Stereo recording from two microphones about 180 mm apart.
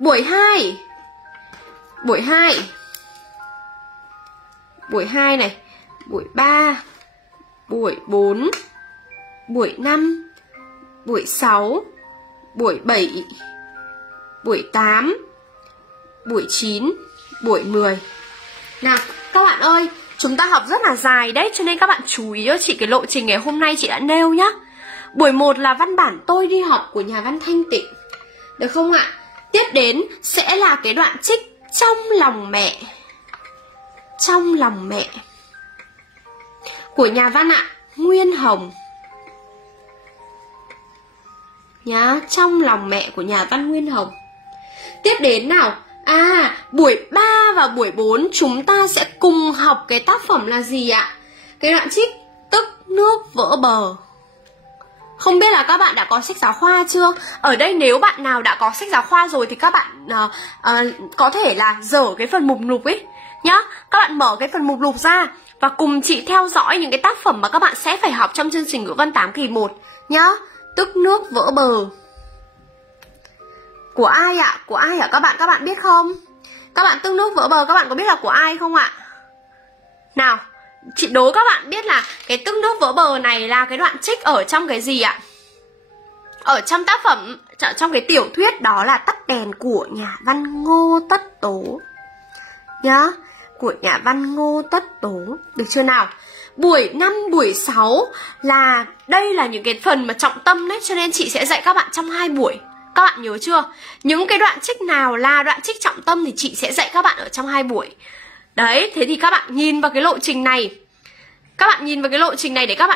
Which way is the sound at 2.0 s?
20° left (ahead or behind).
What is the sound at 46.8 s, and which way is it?
A woman's voice, 25° left (ahead or behind).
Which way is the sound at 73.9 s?
20° left (ahead or behind).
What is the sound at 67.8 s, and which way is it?
A woman's voice, 5° left (ahead or behind).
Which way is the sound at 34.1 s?
25° left (ahead or behind).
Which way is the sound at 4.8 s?
25° left (ahead or behind).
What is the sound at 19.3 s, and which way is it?
A woman's voice, 30° left (ahead or behind).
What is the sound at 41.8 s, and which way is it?
A woman's voice, 30° left (ahead or behind).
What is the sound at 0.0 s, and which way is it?
Speech, 25° left (ahead or behind).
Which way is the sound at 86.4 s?
Centre (ahead or behind).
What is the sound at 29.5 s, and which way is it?
A woman's voice, 35° left (ahead or behind).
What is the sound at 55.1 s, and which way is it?
A woman's voice, 30° left (ahead or behind).